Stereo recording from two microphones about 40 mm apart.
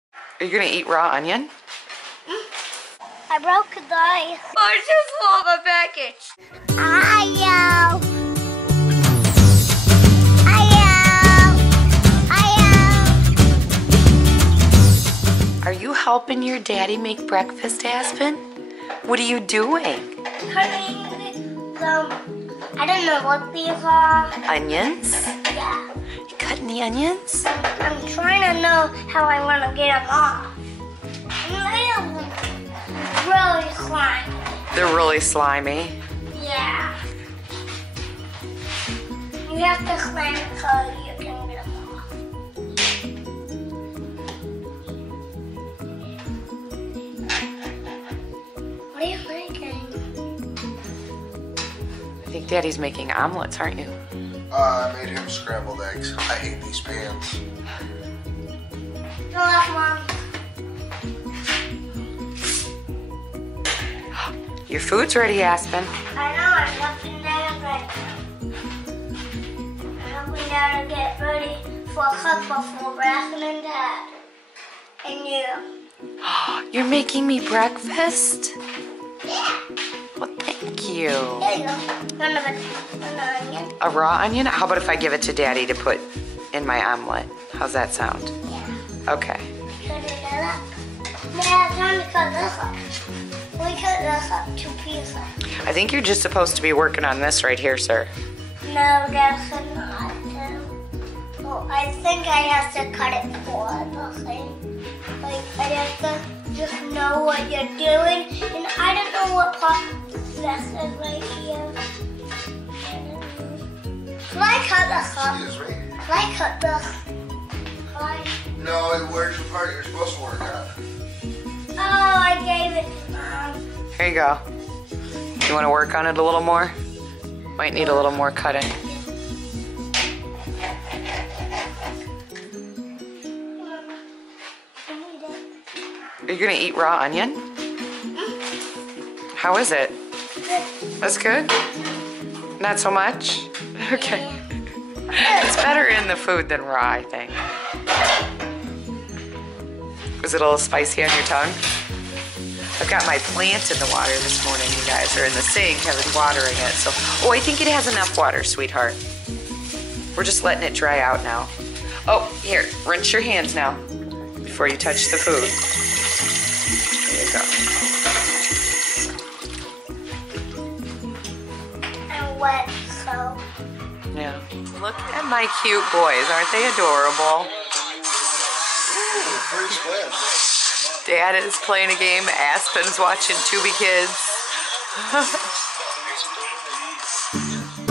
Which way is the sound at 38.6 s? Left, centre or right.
Centre.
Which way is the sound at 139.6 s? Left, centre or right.
Centre.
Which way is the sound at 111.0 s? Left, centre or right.
Centre.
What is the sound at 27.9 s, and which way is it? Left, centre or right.
A woman's voice, left.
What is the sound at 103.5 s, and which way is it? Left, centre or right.
Speech, centre.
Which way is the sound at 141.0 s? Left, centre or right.
Centre.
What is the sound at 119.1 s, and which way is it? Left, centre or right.
Speech, centre.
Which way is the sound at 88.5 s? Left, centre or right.
Centre.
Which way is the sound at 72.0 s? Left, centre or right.
Centre.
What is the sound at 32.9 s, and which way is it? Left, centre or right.
Music, centre.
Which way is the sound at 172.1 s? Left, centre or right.
Centre.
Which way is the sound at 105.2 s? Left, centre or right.
Centre.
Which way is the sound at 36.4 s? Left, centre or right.
Centre.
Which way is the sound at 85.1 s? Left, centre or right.
Centre.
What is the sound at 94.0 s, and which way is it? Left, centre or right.
Music, centre.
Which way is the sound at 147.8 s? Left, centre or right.
Right.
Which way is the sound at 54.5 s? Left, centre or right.
Centre.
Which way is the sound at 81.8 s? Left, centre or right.
Centre.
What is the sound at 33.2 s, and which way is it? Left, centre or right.
A child's voice, centre.